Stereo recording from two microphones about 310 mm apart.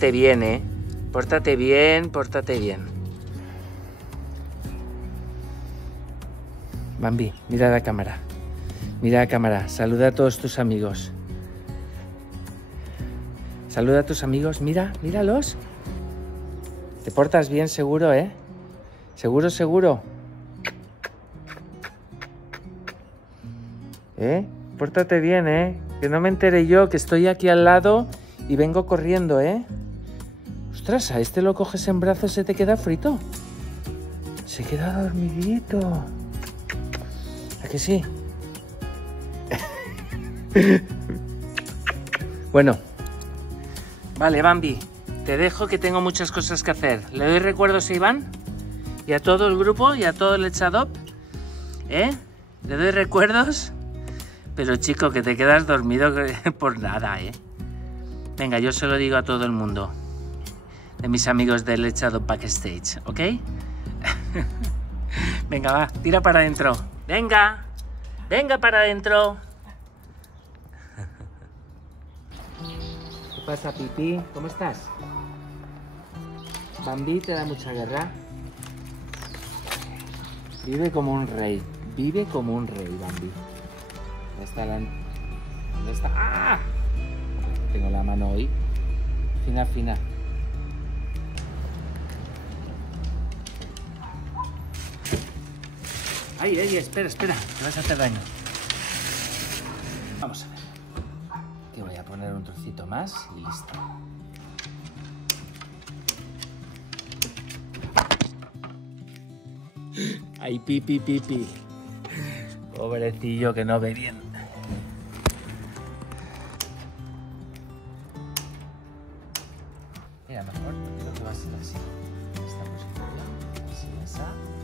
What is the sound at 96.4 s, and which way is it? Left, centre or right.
Speech, centre.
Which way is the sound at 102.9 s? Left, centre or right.
Centre.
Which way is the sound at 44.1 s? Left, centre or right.
Centre.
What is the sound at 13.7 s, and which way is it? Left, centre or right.
Speech, centre.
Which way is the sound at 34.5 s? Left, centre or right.
Centre.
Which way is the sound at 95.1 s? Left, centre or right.
Right.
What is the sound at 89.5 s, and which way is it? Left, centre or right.
Speech, centre.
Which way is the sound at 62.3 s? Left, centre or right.
Centre.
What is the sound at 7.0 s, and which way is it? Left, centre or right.
Speech, centre.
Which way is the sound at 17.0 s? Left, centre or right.
Centre.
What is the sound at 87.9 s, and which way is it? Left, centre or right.
Speech, centre.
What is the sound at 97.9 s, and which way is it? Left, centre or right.
Sizzle, right.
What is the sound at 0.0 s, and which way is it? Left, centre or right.
Speech, centre.